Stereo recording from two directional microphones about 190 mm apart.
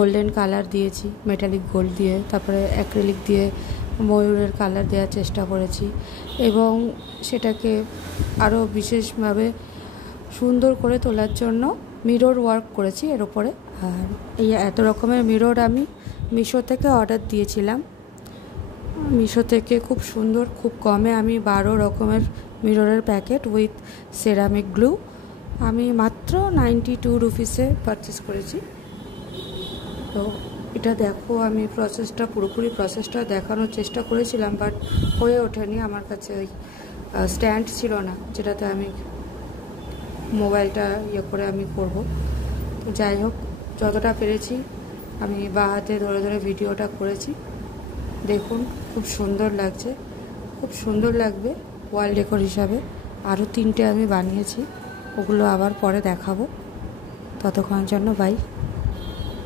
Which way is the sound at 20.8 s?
50° left (ahead or behind).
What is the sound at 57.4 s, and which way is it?
Speech, 55° left (ahead or behind).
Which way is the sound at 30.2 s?
50° left (ahead or behind).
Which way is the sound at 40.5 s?
50° left (ahead or behind).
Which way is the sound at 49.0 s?
50° left (ahead or behind).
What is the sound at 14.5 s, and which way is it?
Speech, 60° left (ahead or behind).